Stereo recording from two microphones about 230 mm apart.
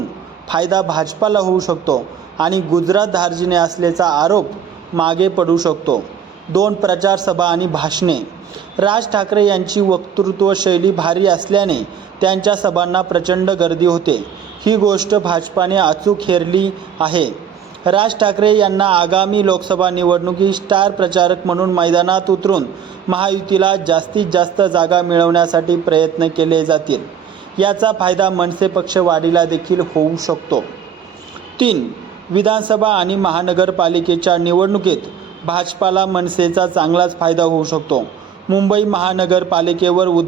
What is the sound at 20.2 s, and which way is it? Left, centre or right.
A man's voice, centre.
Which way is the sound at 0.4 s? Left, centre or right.
Centre.